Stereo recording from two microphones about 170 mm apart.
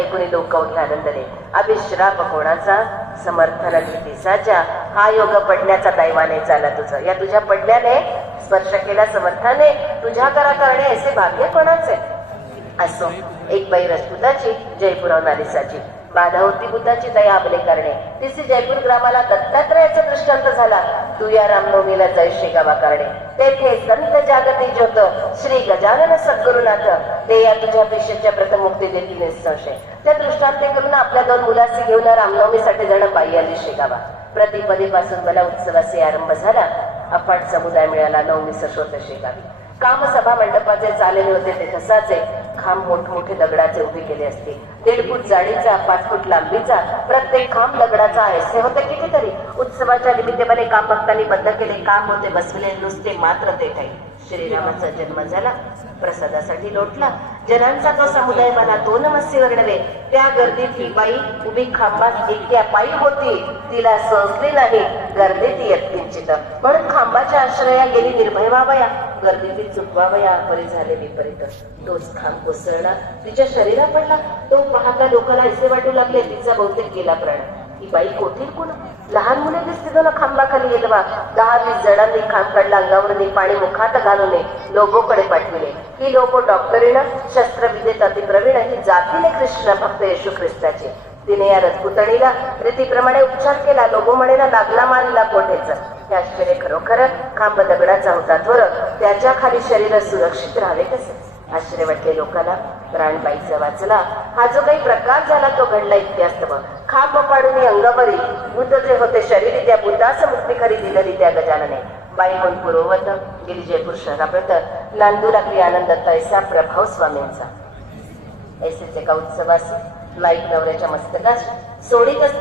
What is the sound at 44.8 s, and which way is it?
A woman's voice, 30° left (ahead or behind).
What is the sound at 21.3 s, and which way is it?
A woman's voice, 20° left (ahead or behind).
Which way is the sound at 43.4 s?
35° left (ahead or behind).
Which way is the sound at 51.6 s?
25° right (ahead or behind).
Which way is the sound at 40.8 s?
30° left (ahead or behind).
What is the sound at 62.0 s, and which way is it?
A woman's voice, 30° right (ahead or behind).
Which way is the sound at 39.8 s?
30° left (ahead or behind).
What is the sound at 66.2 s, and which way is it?
A woman's voice, 20° right (ahead or behind).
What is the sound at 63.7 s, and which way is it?
A woman's voice, 15° right (ahead or behind).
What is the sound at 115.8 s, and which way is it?
A woman's voice, 25° left (ahead or behind).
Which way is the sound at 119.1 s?
25° left (ahead or behind).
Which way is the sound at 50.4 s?
Centre (ahead or behind).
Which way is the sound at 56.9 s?
45° right (ahead or behind).